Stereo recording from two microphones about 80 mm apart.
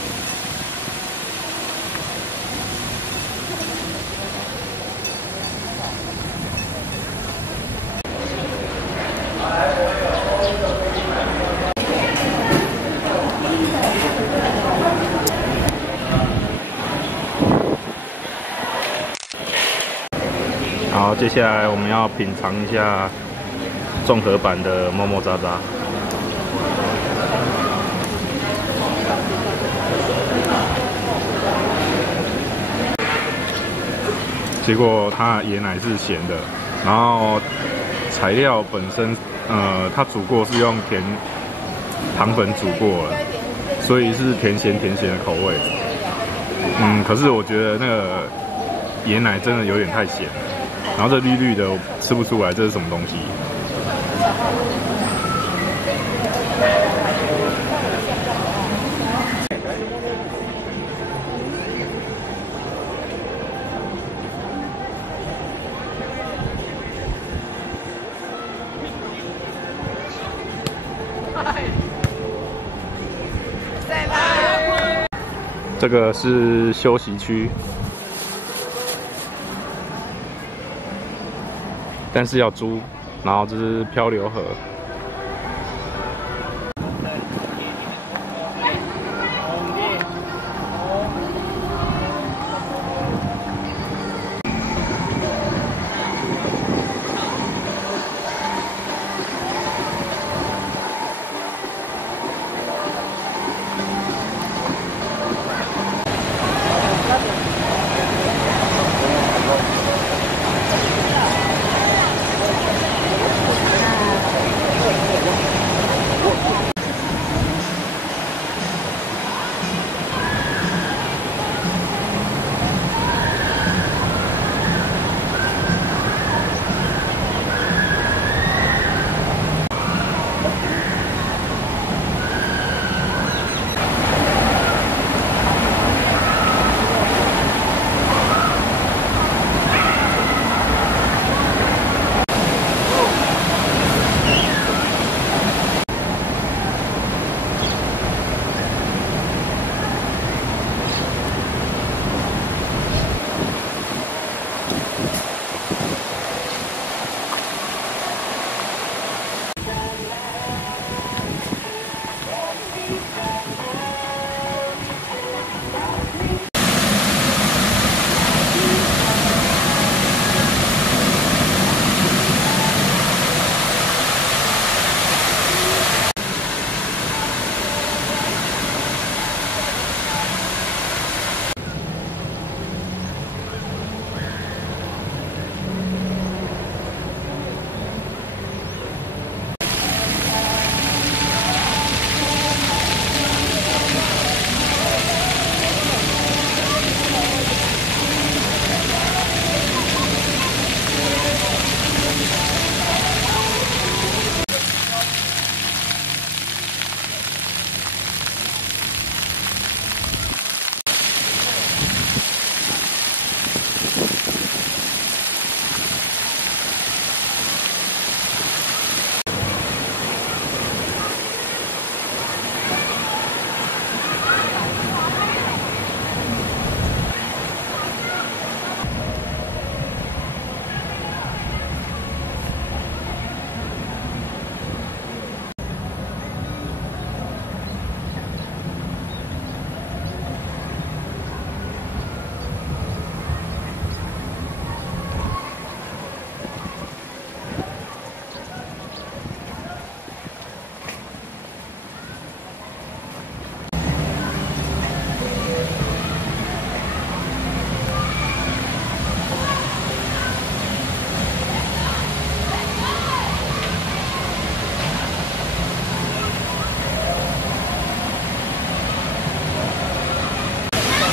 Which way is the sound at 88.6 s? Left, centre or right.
Left.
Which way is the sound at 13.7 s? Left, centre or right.
Right.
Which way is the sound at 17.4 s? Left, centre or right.
Right.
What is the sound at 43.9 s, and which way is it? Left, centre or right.
Speech, right.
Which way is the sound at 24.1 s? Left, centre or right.
Right.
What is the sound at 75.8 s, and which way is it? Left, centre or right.
Speech, right.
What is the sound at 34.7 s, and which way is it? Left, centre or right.
Speech, right.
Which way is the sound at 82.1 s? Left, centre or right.
Centre.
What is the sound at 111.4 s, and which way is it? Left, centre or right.
Music, right.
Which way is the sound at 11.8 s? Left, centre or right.
Right.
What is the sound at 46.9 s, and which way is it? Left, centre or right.
Speech, right.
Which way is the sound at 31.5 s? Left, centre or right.
Left.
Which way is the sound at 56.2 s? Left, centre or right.
Left.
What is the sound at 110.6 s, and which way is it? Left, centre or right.
Clip-clop, right.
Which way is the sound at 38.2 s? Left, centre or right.
Centre.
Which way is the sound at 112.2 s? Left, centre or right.
Centre.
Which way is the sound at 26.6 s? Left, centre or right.
Left.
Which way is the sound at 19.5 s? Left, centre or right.
Right.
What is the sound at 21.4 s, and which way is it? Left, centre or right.
Speech, centre.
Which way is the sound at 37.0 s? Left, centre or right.
Centre.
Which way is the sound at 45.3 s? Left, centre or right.
Right.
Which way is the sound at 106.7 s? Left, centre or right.
Right.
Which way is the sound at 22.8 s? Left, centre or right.
Centre.